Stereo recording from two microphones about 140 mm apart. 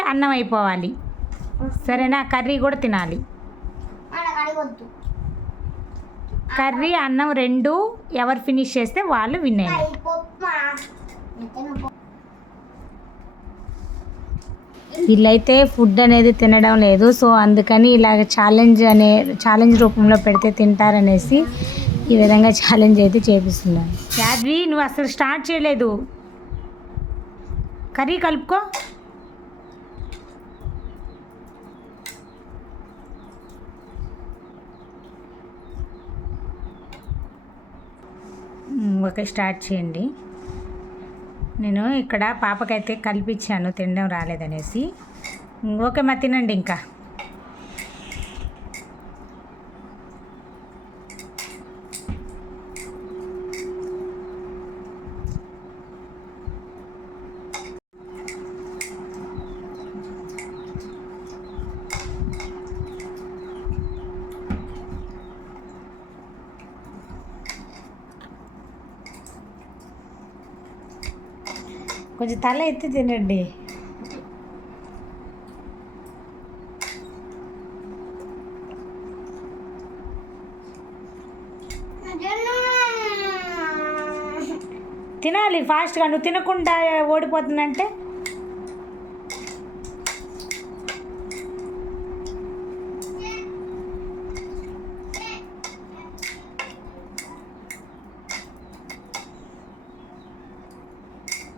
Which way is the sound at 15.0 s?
30° left (ahead or behind).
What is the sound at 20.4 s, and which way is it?
A woman's voice, 25° left (ahead or behind).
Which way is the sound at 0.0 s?
5° right (ahead or behind).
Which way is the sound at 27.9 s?
Centre (ahead or behind).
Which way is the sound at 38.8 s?
10° left (ahead or behind).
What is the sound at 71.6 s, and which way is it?
A woman's voice, 15° left (ahead or behind).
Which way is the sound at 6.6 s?
10° right (ahead or behind).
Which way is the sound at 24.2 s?
Centre (ahead or behind).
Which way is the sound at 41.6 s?
10° left (ahead or behind).